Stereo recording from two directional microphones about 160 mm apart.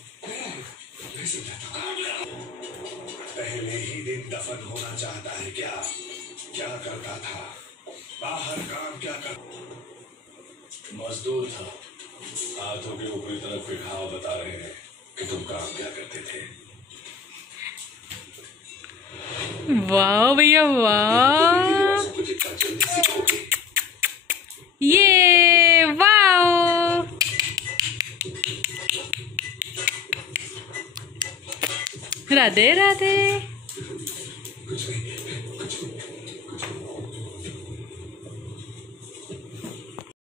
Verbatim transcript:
पहले ही दिन दफन होना चाहता है क्या? क्या करता था? बाहर काम क्या कर? मजदूर था। हाथों के ऊपरी तरफ के घाव बता रहे हैं कि तुम काम क्या करते थे। वाह भैया वाह, ये वाह, राधे राधे।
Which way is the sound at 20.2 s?
20° right (ahead or behind).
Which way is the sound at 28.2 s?
10° right (ahead or behind).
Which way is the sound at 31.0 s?
25° right (ahead or behind).